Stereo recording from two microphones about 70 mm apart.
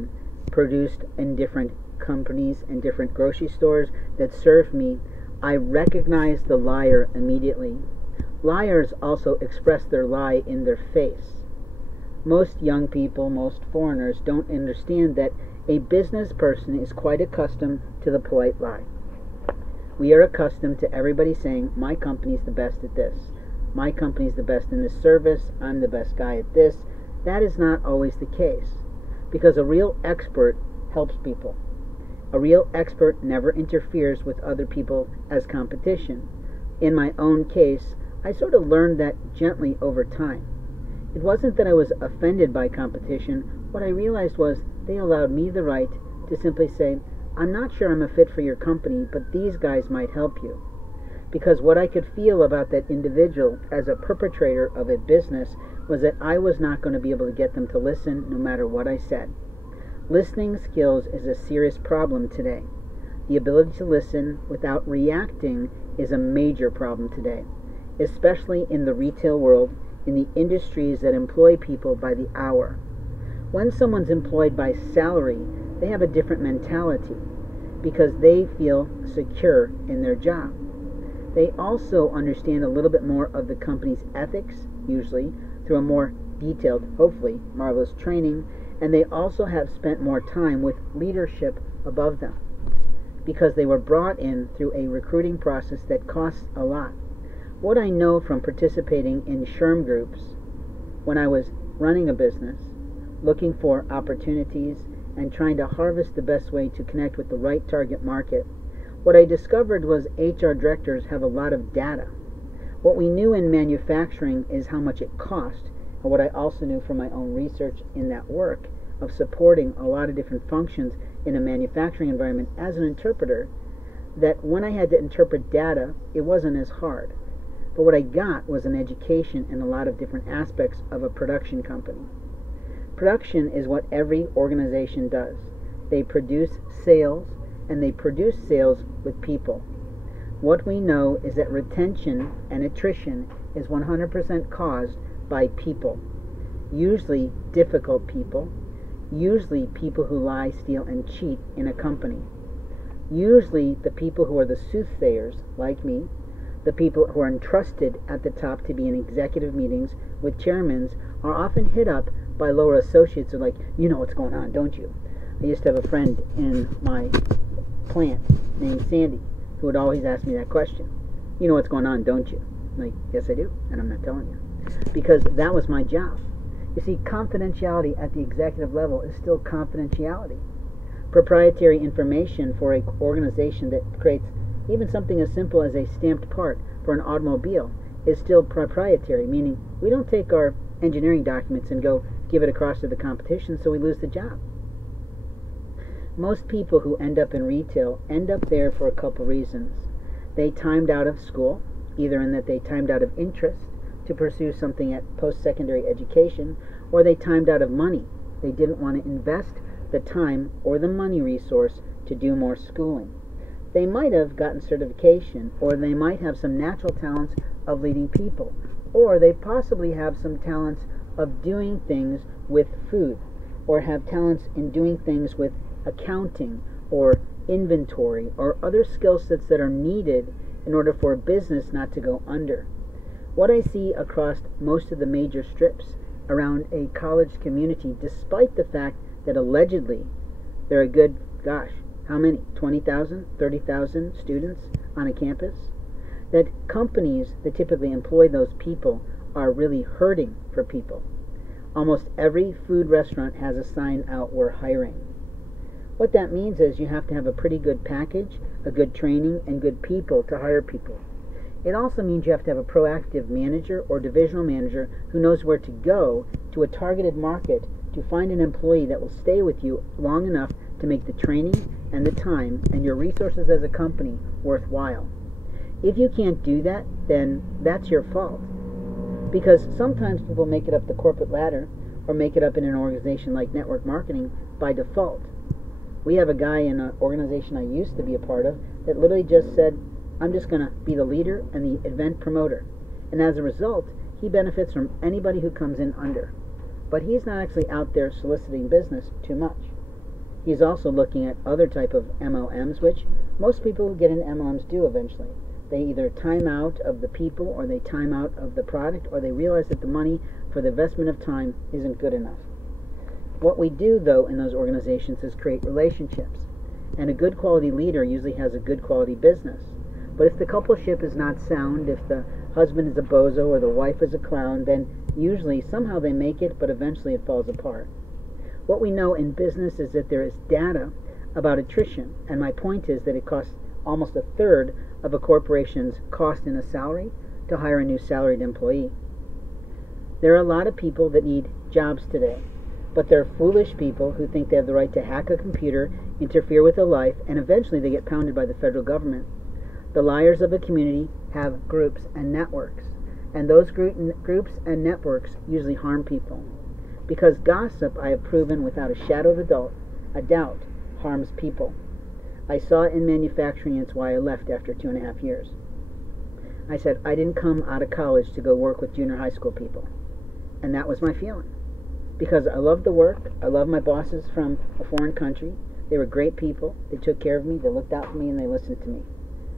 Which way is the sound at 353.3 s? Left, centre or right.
Centre.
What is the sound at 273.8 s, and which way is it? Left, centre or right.
Speech, centre.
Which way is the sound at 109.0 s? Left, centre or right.
Right.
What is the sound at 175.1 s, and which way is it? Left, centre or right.
Speech, right.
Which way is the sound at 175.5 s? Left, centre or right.
Right.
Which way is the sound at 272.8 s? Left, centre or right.
Right.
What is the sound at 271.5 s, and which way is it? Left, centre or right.
Speech, right.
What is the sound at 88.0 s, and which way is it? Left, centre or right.
Speech, right.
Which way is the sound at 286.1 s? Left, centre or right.
Right.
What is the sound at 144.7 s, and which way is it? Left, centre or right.
A man's voice, centre.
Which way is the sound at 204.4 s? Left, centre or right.
Right.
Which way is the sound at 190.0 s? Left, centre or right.
Right.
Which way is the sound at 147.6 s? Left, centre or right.
Right.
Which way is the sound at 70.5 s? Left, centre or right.
Right.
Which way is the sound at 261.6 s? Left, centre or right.
Right.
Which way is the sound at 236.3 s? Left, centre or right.
Centre.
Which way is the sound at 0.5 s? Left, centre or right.
Right.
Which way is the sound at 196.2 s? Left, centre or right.
Right.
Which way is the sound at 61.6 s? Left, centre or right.
Right.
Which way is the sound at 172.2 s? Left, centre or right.
Right.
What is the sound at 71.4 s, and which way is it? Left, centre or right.
Speech, right.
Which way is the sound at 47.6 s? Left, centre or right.
Right.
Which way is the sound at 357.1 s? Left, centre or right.
Right.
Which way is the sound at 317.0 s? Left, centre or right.
Right.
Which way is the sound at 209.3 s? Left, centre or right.
Right.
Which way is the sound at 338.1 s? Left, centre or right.
Right.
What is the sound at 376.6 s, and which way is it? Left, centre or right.
Speech, right.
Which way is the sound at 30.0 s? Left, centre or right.
Right.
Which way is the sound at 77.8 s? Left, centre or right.
Right.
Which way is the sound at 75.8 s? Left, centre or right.
Right.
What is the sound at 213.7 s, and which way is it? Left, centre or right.
Speech, right.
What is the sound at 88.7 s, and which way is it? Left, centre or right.
Speech, right.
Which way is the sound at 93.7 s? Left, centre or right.
Right.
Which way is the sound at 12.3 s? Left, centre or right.
Right.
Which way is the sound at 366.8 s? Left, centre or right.
Right.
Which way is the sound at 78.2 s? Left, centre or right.
Right.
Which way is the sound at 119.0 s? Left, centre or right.
Right.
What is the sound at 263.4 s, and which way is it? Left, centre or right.
Speech, right.